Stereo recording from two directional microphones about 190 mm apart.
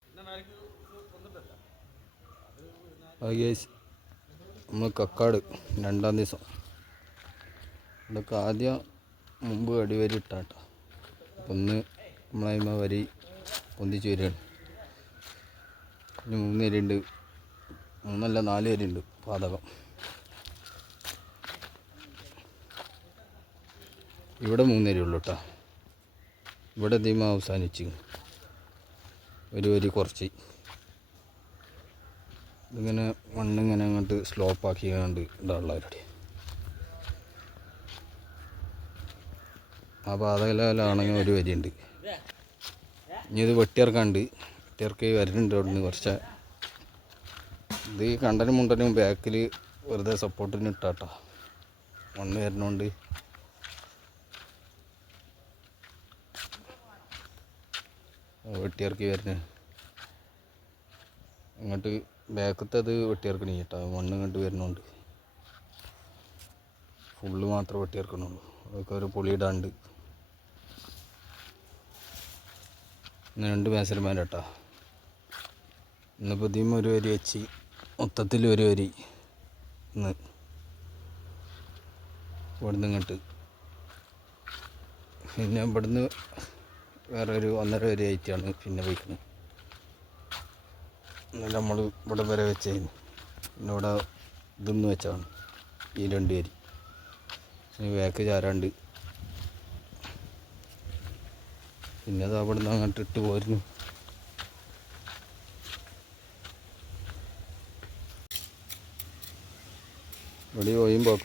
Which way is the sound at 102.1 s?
Centre (ahead or behind).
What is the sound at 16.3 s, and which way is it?
A man's voice, 5° left (ahead or behind).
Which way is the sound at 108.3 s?
65° right (ahead or behind).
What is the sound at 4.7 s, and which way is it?
Speech, 5° right (ahead or behind).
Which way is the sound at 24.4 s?
Centre (ahead or behind).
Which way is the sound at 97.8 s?
10° right (ahead or behind).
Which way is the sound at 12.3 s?
5° left (ahead or behind).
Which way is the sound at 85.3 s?
5° right (ahead or behind).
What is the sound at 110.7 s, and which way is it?
Speech, 10° right (ahead or behind).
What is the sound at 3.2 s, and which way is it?
Speech, 5° right (ahead or behind).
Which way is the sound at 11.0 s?
5° left (ahead or behind).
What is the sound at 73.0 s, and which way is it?
Speech, 5° right (ahead or behind).